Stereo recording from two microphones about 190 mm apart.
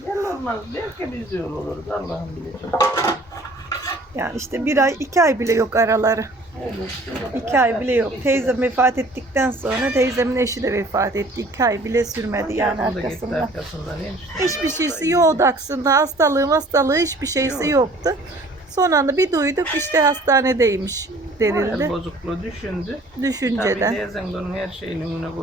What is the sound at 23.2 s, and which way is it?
A woman's voice, 20° right (ahead or behind).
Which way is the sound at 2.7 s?
15° left (ahead or behind).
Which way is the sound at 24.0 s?
Centre (ahead or behind).